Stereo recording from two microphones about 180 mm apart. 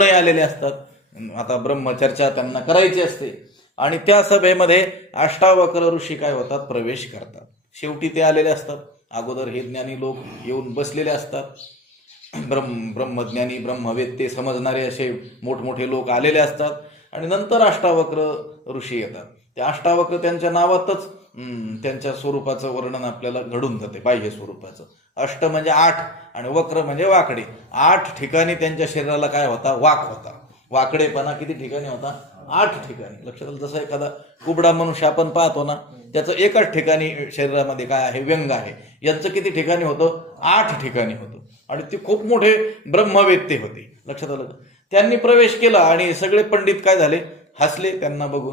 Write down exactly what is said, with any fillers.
आलेले असतात, आता ब्रह्मचर्चा त्यांना करायची असते आणि त्या सभेमध्ये अष्टावक्र ऋषी काय होतात, प्रवेश करतात. शेवटी ते आलेले असतात. अगोदर हे ज्ञानी लोक येऊन बसलेले असतात. ब्रह्म ब्रह्मज्ञानी ब्रह्मवेत्ते समजणारे असे मोठमोठे लोक आलेले असतात आणि नंतर अष्टावक्र ऋषी येतात. त्या अष्टावक्र त्यांच्या नावातच त्यांच्या स्वरूपाचं वर्णन आपल्याला घडून जाते, बाह्य स्वरूपाचं. अष्ट म्हणजे आठ आणि वक्र म्हणजे वाकडे. आठ ठिकाणी त्यांच्या शरीराला काय होता, वाक होता. वाकडेपणा किती ठिकाणी होता, आठ ठिकाणी. लक्षात आलं. जसं एखादा कुबडा मनुष्य आपण पाहतो ना, त्याचं एकाच ठिकाणी शरीरामध्ये काय आहे, व्यंग आहे. यांचं किती ठिकाणी होतं, आठ ठिकाणी होतं. आणि ते खूप मोठे ब्रह्मवेत्ते होते. लक्षात आलं. त्यांनी प्रवेश केला आणि सगळे पंडित काय झाले, हसले त्यांना बघून.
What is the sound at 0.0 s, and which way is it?
A man's voice, 40° left (ahead or behind).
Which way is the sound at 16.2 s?
40° left (ahead or behind).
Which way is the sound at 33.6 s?
40° left (ahead or behind).